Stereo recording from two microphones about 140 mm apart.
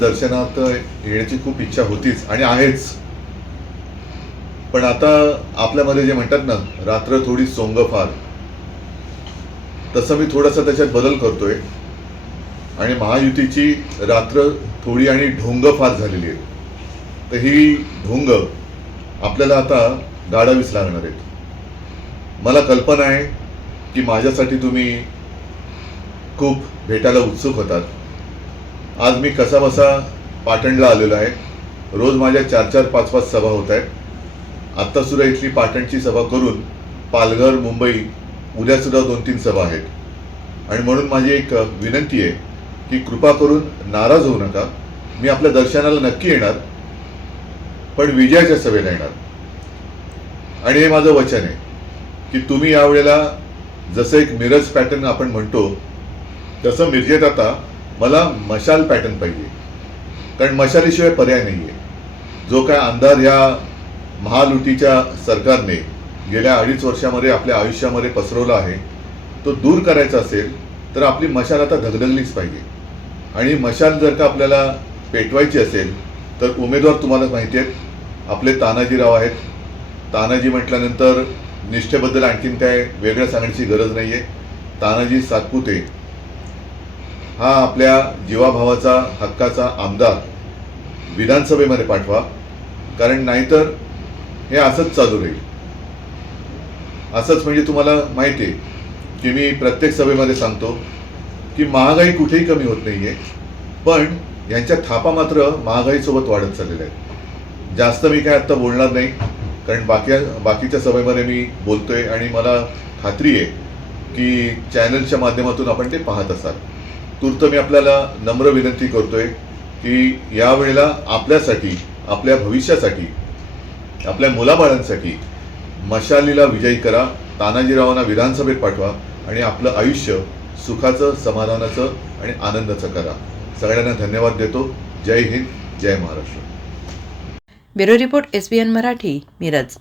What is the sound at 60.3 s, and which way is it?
Speech, 40° right (ahead or behind).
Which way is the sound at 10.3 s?
40° right (ahead or behind).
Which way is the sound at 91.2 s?
40° right (ahead or behind).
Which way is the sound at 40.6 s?
45° right (ahead or behind).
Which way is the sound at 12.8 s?
40° right (ahead or behind).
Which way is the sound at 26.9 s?
40° right (ahead or behind).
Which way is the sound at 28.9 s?
40° right (ahead or behind).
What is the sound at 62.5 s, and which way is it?
Speech, 40° right (ahead or behind).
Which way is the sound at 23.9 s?
40° right (ahead or behind).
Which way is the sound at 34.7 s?
40° right (ahead or behind).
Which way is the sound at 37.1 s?
40° right (ahead or behind).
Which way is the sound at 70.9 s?
40° right (ahead or behind).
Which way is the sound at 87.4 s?
40° right (ahead or behind).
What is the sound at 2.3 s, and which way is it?
A man's voice, 40° right (ahead or behind).